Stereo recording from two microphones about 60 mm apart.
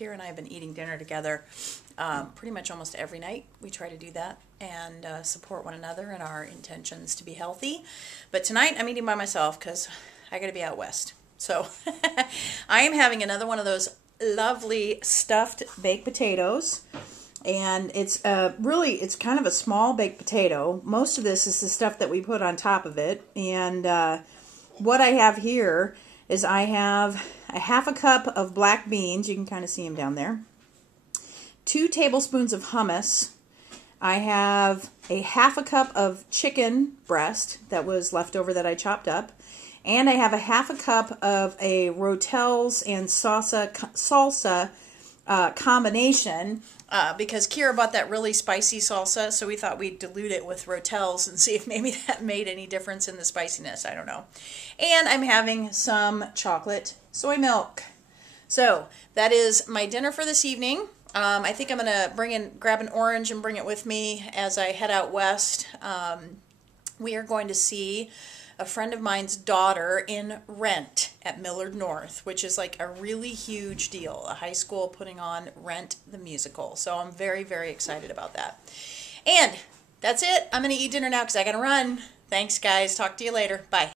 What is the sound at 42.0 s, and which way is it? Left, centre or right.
Speech, left.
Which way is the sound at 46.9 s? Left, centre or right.
Centre.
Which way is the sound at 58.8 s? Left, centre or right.
Centre.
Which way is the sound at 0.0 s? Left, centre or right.
Centre.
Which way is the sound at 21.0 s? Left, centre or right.
Left.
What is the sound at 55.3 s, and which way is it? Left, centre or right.
Speech, left.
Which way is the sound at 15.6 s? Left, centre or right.
Left.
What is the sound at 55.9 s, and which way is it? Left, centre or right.
A woman's voice, left.